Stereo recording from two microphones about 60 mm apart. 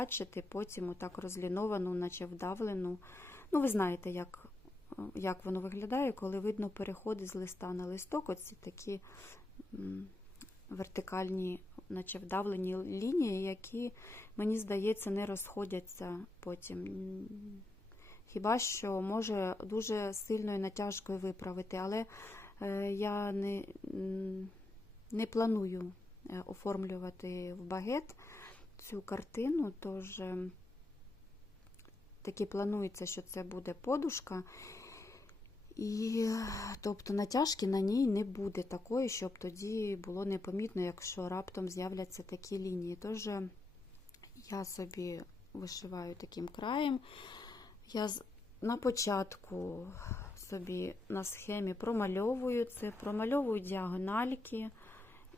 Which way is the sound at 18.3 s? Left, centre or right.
Left.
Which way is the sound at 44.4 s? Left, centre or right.
Left.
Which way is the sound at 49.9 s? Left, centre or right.
Left.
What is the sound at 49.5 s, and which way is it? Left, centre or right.
Speech, left.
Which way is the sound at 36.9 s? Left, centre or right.
Left.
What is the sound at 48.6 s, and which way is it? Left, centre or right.
Speech, left.